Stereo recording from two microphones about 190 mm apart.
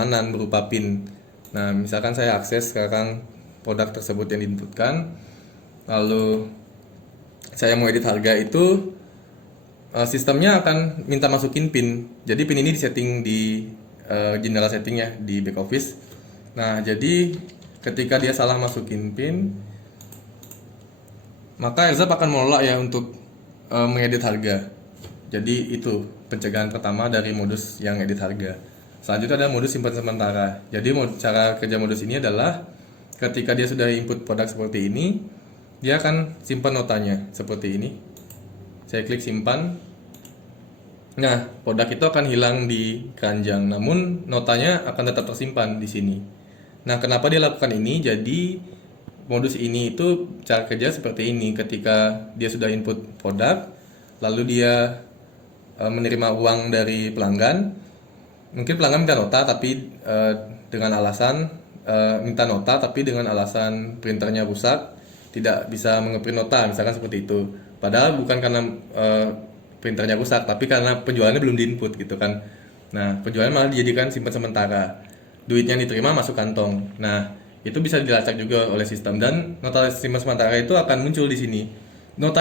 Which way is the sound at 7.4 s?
60° left (ahead or behind).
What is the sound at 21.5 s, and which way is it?
A man's voice, 55° left (ahead or behind).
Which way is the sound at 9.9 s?
60° left (ahead or behind).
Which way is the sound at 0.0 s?
60° left (ahead or behind).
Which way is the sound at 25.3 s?
65° left (ahead or behind).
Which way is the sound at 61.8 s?
65° left (ahead or behind).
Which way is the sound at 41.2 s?
75° left (ahead or behind).